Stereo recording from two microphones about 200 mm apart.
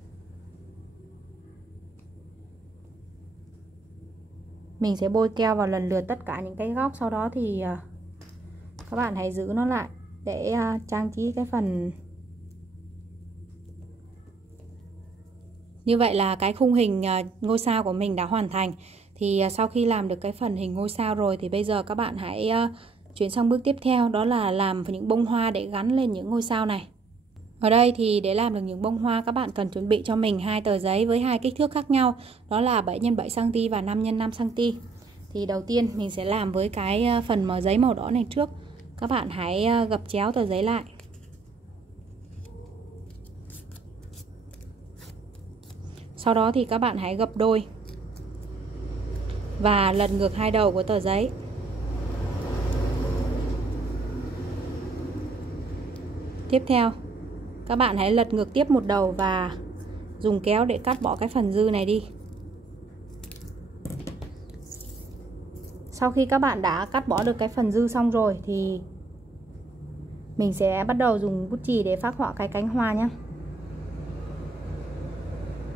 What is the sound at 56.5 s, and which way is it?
A woman's voice, 30° right (ahead or behind).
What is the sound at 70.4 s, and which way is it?
A woman's voice, 10° right (ahead or behind).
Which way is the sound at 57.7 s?
30° right (ahead or behind).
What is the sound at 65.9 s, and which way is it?
A woman's voice, 15° right (ahead or behind).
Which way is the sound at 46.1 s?
25° right (ahead or behind).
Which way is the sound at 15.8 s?
30° right (ahead or behind).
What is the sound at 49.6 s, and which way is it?
A woman's voice, 30° right (ahead or behind).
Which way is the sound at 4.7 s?
20° right (ahead or behind).